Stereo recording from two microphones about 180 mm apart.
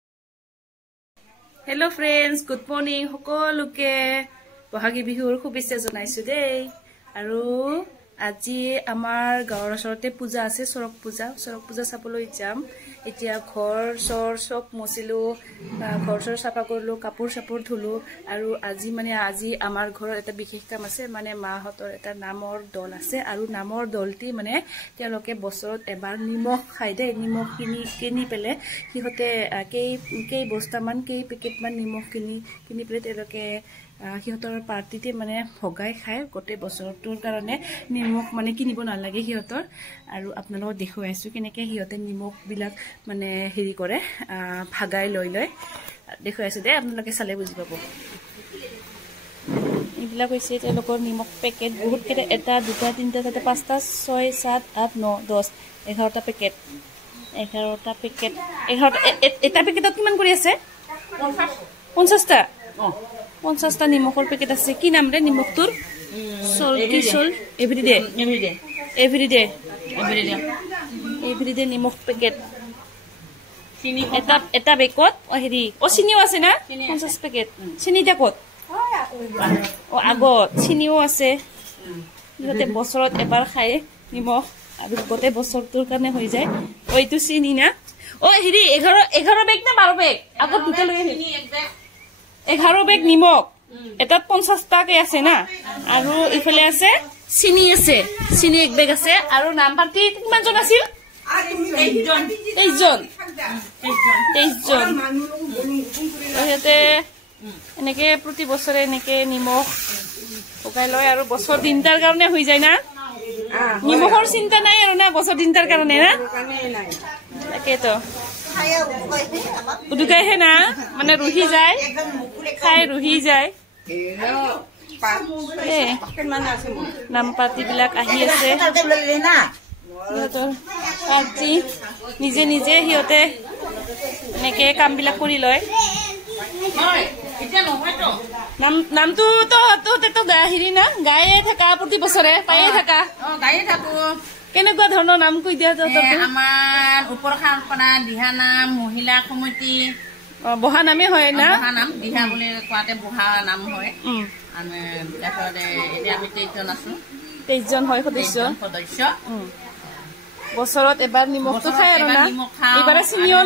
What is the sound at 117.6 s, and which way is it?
A woman's voice, 35° left (ahead or behind).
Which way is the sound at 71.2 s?
20° left (ahead or behind).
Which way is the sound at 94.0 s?
40° left (ahead or behind).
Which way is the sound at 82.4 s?
30° left (ahead or behind).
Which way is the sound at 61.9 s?
40° left (ahead or behind).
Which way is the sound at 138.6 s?
25° left (ahead or behind).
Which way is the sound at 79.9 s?
45° left (ahead or behind).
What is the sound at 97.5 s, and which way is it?
A woman's voice, 65° left (ahead or behind).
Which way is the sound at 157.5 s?
20° left (ahead or behind).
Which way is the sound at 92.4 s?
35° left (ahead or behind).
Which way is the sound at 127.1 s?
30° left (ahead or behind).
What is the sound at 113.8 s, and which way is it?
A woman's voice, 30° left (ahead or behind).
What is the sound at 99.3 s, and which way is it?
A woman's voice, 30° left (ahead or behind).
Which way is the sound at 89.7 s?
25° left (ahead or behind).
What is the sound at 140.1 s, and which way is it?
A woman's voice, 20° left (ahead or behind).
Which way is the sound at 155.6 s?
20° left (ahead or behind).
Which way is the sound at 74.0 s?
35° left (ahead or behind).